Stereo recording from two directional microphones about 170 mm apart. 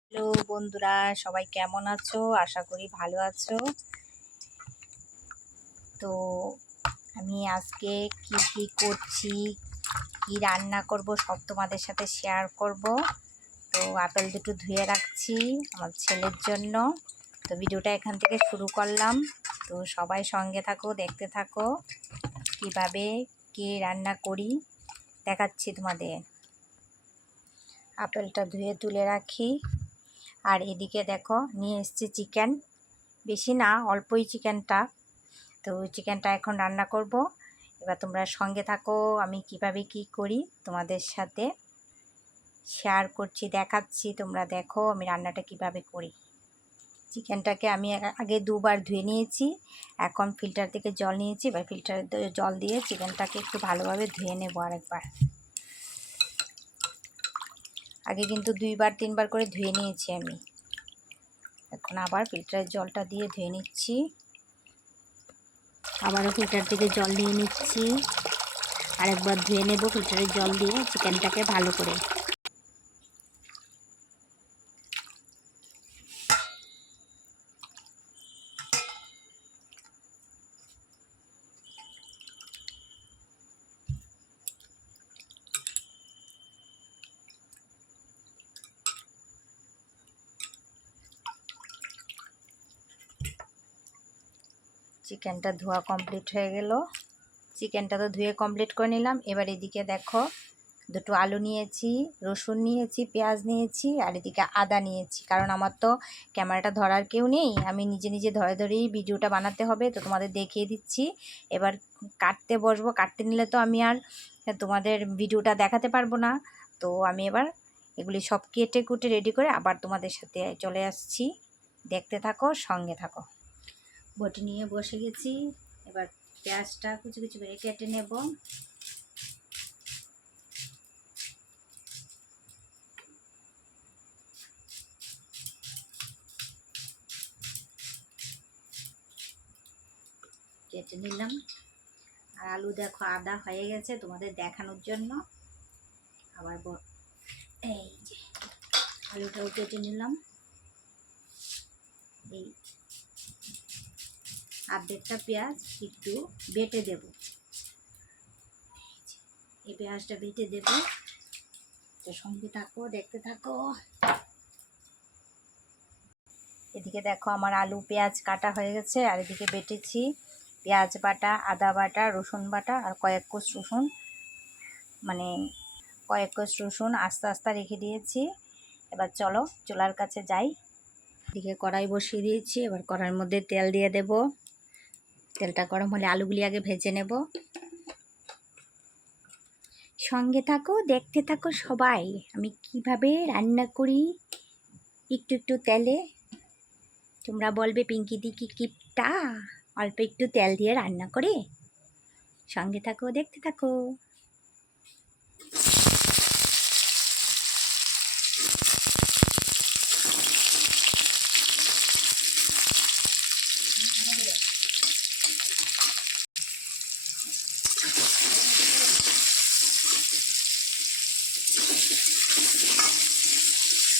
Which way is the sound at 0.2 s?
5° left (ahead or behind).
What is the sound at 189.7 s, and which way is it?
A woman's voice, 10° right (ahead or behind).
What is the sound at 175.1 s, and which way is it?
Speech, centre (ahead or behind).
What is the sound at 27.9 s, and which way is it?
Speech, centre (ahead or behind).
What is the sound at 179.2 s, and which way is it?
A woman's voice, centre (ahead or behind).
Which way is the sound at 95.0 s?
Centre (ahead or behind).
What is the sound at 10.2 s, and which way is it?
Speech, centre (ahead or behind).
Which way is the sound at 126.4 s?
90° right.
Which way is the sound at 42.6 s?
10° right (ahead or behind).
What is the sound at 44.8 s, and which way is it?
Speech, 5° right (ahead or behind).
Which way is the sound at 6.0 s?
5° right (ahead or behind).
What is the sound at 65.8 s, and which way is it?
Speech, 10° right (ahead or behind).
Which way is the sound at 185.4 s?
15° right (ahead or behind).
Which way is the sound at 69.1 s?
15° right (ahead or behind).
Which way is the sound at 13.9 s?
Centre (ahead or behind).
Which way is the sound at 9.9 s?
20° right (ahead or behind).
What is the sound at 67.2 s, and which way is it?
Water, 15° right (ahead or behind).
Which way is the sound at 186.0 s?
5° right (ahead or behind).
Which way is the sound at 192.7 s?
15° right (ahead or behind).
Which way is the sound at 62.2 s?
15° right (ahead or behind).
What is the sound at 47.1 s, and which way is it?
Speech, 5° right (ahead or behind).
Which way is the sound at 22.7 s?
5° left (ahead or behind).